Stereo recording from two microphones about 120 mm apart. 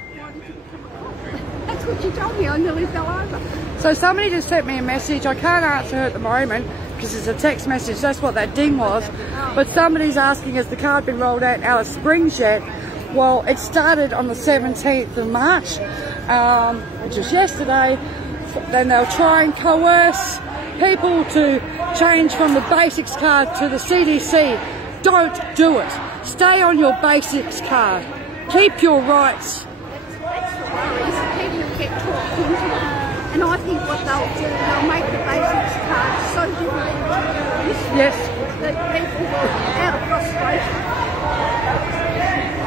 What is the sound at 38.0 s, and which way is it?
Speech, 10° left (ahead or behind).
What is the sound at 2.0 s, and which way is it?
Speech, 5° left (ahead or behind).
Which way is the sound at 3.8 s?
15° left (ahead or behind).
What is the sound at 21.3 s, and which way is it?
A man's voice, 55° right (ahead or behind).